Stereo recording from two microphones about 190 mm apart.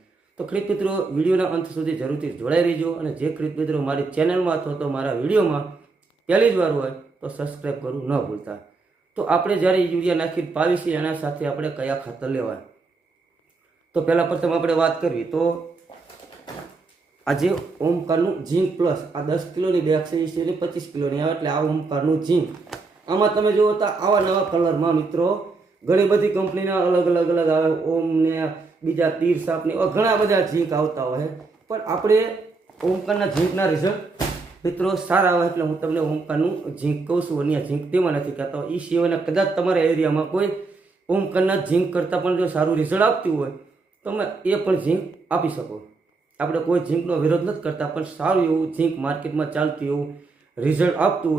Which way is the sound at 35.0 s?
10° right (ahead or behind).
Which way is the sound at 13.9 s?
5° right (ahead or behind).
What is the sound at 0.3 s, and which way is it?
Speech, 5° right (ahead or behind).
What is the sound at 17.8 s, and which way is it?
Speech, 15° right (ahead or behind).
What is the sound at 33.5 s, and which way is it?
A man's voice, 10° left (ahead or behind).